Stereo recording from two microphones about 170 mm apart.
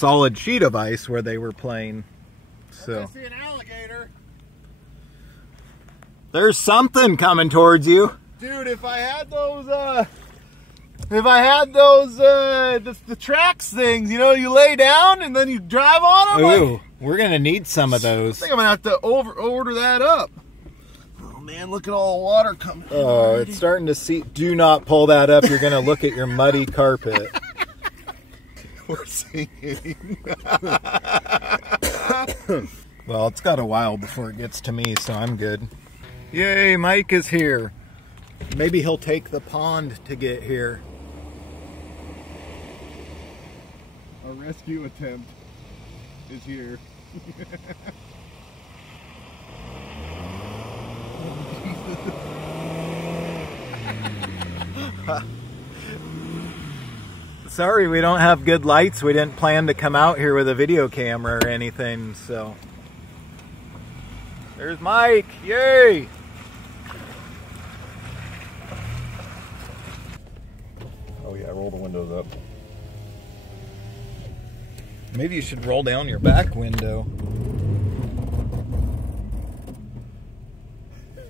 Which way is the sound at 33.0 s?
25° left (ahead or behind).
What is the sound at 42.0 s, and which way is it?
Vehicle, 10° left (ahead or behind).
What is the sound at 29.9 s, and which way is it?
Speech, 50° left (ahead or behind).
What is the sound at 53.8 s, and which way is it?
Vehicle, 70° left (ahead or behind).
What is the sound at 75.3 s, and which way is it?
Speech, 65° right (ahead or behind).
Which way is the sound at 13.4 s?
10° left (ahead or behind).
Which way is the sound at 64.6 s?
5° right (ahead or behind).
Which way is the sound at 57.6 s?
15° left (ahead or behind).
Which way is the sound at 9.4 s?
20° left (ahead or behind).